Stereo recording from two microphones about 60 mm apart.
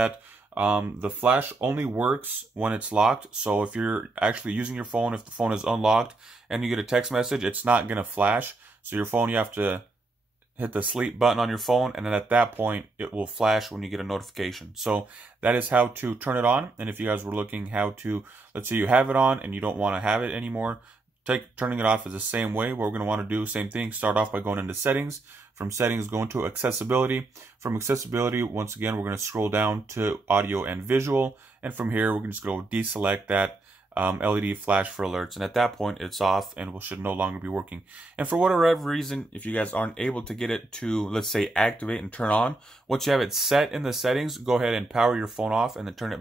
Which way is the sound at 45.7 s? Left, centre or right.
Centre.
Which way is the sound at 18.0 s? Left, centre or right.
Right.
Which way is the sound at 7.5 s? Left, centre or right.
Right.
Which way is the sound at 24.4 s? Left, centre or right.
Right.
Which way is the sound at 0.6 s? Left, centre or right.
Right.